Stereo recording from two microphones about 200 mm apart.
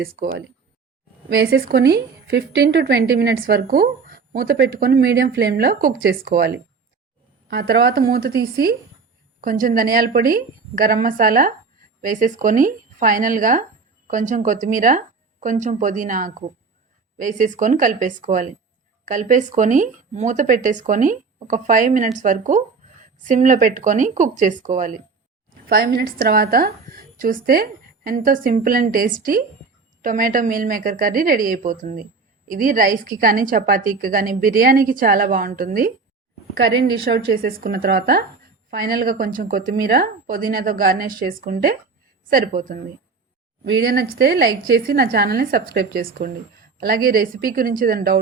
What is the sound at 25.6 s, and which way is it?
A woman's voice, 50° right (ahead or behind).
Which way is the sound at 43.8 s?
50° right (ahead or behind).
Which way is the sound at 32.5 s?
45° right (ahead or behind).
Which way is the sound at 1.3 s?
50° right (ahead or behind).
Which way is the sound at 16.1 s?
40° right (ahead or behind).